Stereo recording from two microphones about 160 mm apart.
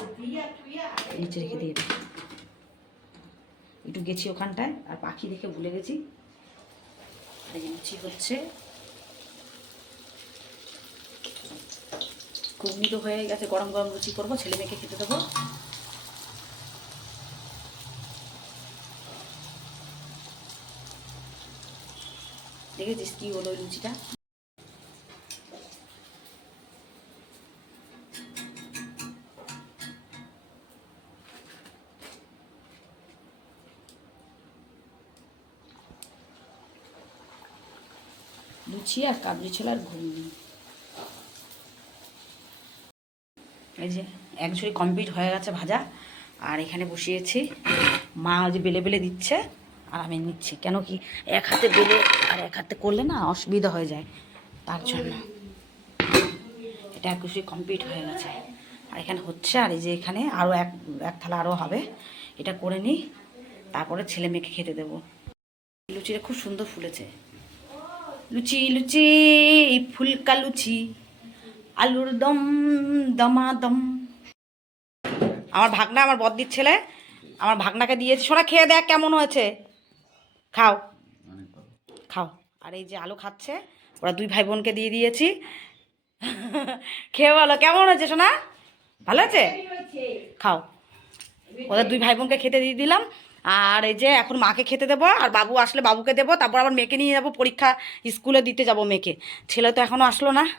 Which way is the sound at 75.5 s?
Centre (ahead or behind).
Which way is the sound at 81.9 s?
Centre (ahead or behind).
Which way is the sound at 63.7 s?
5° left (ahead or behind).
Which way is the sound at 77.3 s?
Centre (ahead or behind).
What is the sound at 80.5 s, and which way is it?
Speech, 5° left (ahead or behind).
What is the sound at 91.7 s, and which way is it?
Speech, 10° left (ahead or behind).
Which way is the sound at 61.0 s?
5° left (ahead or behind).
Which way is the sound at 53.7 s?
15° left (ahead or behind).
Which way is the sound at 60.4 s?
5° left (ahead or behind).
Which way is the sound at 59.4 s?
15° left (ahead or behind).